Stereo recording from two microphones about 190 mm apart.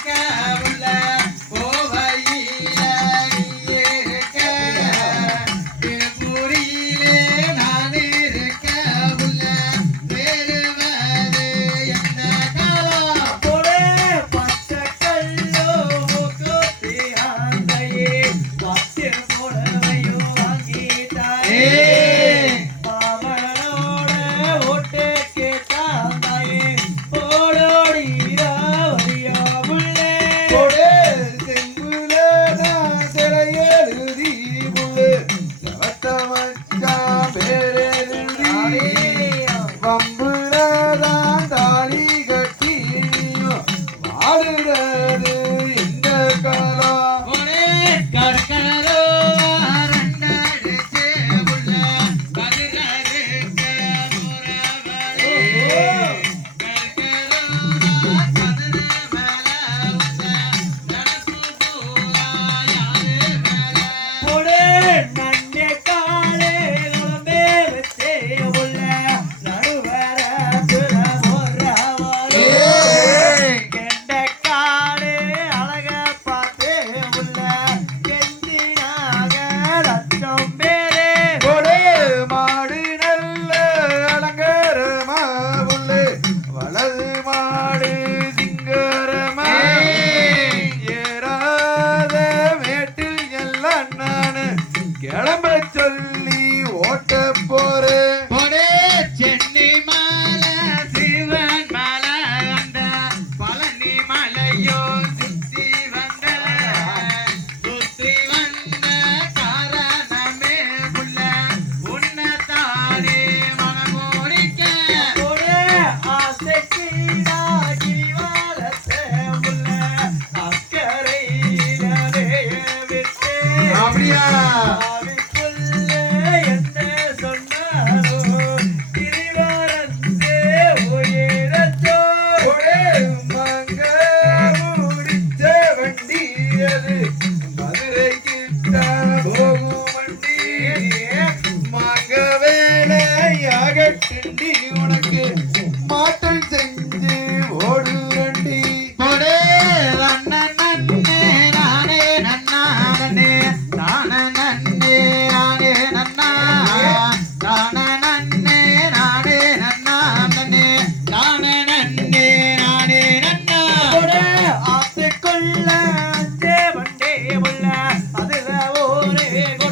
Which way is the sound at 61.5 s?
30° left (ahead or behind).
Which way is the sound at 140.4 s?
65° right (ahead or behind).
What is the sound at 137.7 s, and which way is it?
Music, 25° right (ahead or behind).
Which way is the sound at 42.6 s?
25° left (ahead or behind).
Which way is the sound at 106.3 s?
15° right (ahead or behind).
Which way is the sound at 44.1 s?
30° left (ahead or behind).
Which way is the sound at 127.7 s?
45° right (ahead or behind).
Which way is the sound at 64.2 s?
30° left (ahead or behind).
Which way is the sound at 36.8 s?
20° left (ahead or behind).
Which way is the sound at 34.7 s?
35° left (ahead or behind).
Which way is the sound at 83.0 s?
Centre (ahead or behind).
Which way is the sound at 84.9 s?
15° right (ahead or behind).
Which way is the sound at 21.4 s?
40° left (ahead or behind).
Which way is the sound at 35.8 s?
20° left (ahead or behind).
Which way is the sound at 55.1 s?
45° left (ahead or behind).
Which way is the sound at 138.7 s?
40° right (ahead or behind).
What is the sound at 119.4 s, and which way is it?
Music, 25° right (ahead or behind).